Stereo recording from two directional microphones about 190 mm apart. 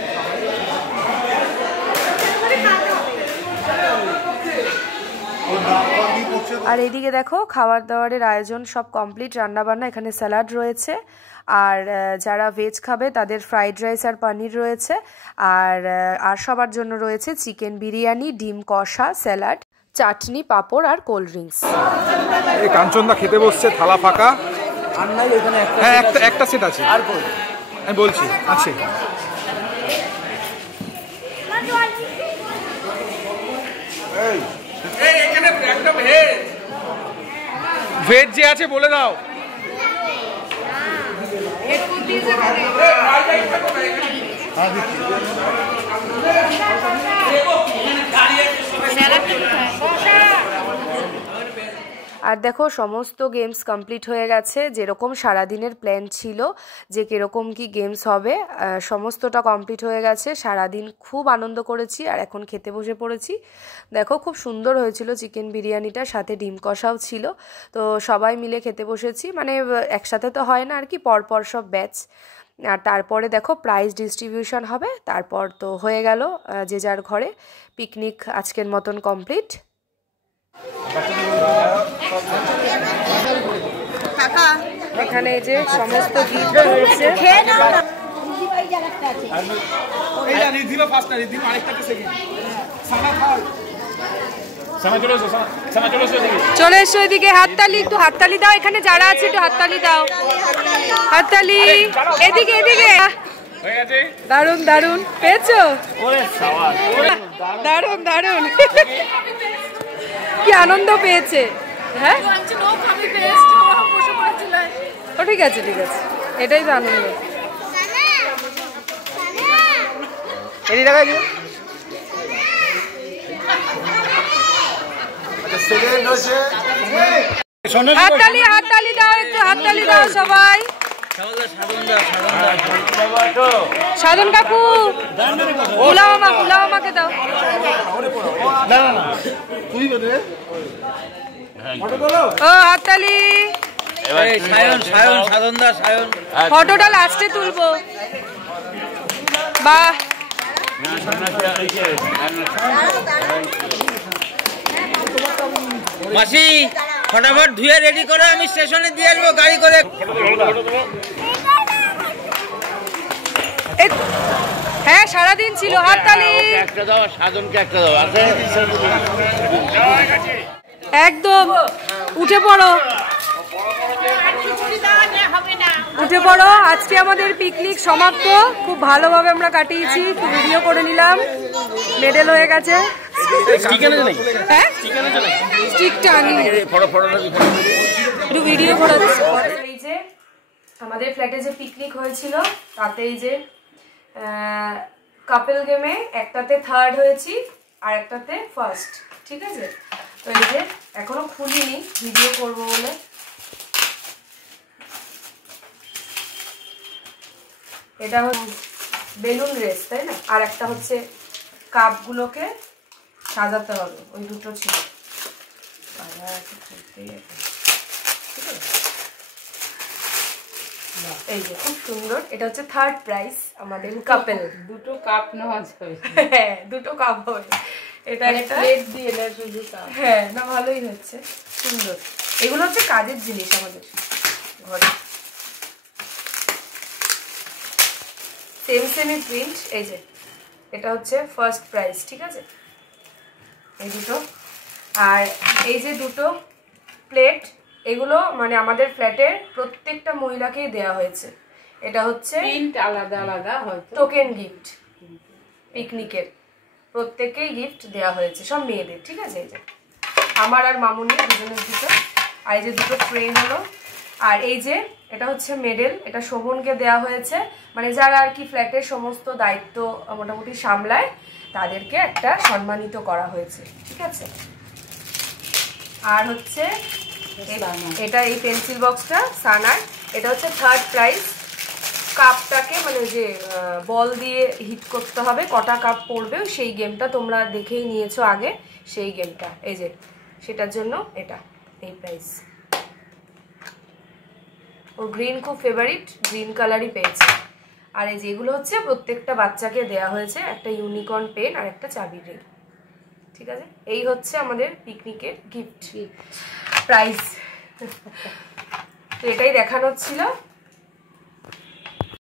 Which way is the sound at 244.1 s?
20° right (ahead or behind).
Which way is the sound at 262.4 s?
25° right (ahead or behind).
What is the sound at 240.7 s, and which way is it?
A woman's voice, 20° right (ahead or behind).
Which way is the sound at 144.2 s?
70° right (ahead or behind).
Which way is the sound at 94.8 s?
45° left (ahead or behind).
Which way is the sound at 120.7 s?
20° right (ahead or behind).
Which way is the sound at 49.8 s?
35° right (ahead or behind).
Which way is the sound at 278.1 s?
15° right (ahead or behind).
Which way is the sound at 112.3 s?
75° right (ahead or behind).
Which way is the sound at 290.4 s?
25° right (ahead or behind).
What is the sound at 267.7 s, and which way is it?
Speech, 20° right (ahead or behind).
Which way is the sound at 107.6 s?
5° right (ahead or behind).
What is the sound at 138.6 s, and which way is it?
A man's voice, 60° right (ahead or behind).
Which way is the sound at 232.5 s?
15° right (ahead or behind).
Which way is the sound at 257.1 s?
20° right (ahead or behind).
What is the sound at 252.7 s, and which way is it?
Speech, 10° left (ahead or behind).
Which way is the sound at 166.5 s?
70° right (ahead or behind).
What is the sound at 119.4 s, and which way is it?
Children playing, 30° right (ahead or behind).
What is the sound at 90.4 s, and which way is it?
A man's voice, 55° right (ahead or behind).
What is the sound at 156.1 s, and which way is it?
A man's voice, 70° right (ahead or behind).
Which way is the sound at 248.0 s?
20° right (ahead or behind).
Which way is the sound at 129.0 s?
Centre (ahead or behind).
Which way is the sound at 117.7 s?
50° right (ahead or behind).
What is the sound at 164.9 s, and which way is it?
Speech, centre (ahead or behind).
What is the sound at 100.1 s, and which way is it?
Speech, 40° left (ahead or behind).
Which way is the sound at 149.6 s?
Centre (ahead or behind).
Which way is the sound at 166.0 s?
50° right (ahead or behind).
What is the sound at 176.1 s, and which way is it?
Speech, 10° right (ahead or behind).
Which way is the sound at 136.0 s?
5° right (ahead or behind).